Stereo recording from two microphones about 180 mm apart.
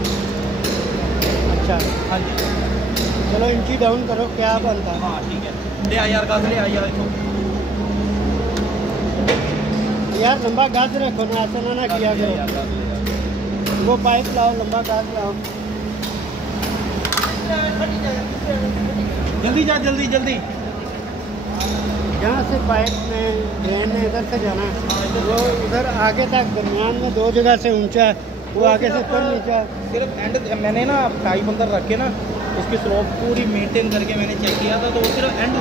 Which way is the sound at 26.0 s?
20° right (ahead or behind).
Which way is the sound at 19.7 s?
40° right (ahead or behind).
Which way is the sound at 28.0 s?
55° right (ahead or behind).